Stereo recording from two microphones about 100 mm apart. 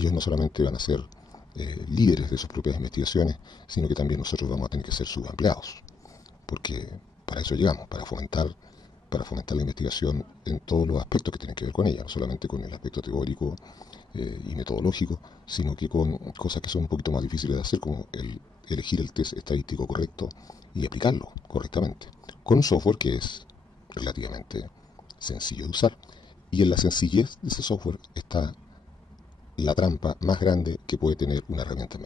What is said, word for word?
Ellos no solamente van a ser eh, líderes de sus propias investigaciones, sino que también nosotros vamos a tener que ser sus empleados, porque para eso llegamos, para fomentar, para fomentar la investigación en todos los aspectos que tienen que ver con ella, no solamente con el aspecto teórico eh, y metodológico, sino que con cosas que son un poquito más difíciles de hacer, como el elegir el test estadístico correcto y aplicarlo correctamente, con un software que es relativamente sencillo de usar. Y en la sencillez de ese software está la trampa más grande que puede tener una herramienta.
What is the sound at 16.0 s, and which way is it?
Speech, 40° left (ahead or behind).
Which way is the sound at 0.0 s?
45° left (ahead or behind).